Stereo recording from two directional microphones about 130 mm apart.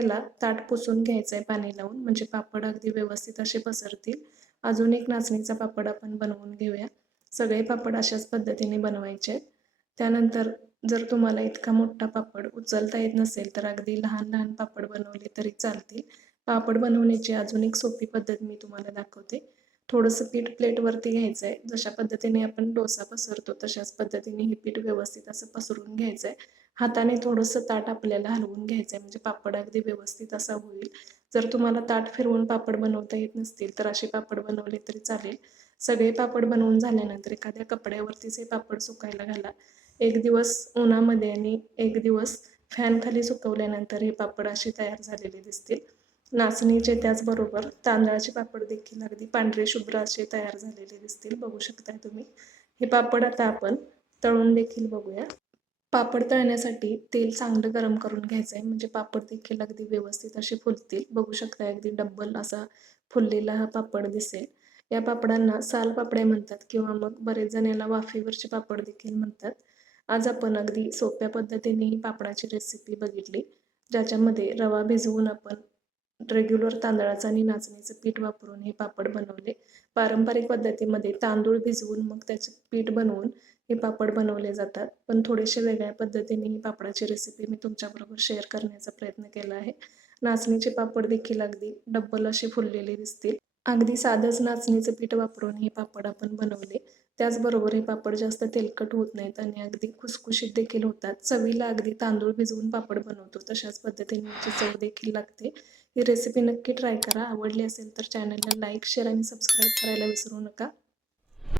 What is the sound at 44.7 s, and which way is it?
A woman's voice, 25° right (ahead or behind).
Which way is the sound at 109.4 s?
Centre (ahead or behind).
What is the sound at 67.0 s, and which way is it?
Speech, 25° right (ahead or behind).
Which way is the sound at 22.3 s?
25° right (ahead or behind).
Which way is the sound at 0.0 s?
25° right (ahead or behind).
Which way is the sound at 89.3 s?
25° right (ahead or behind).